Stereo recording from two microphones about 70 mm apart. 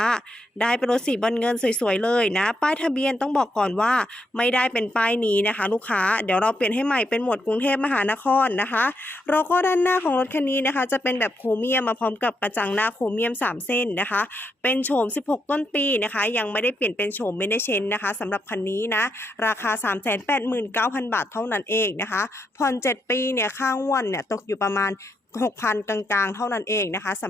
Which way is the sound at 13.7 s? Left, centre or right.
Left.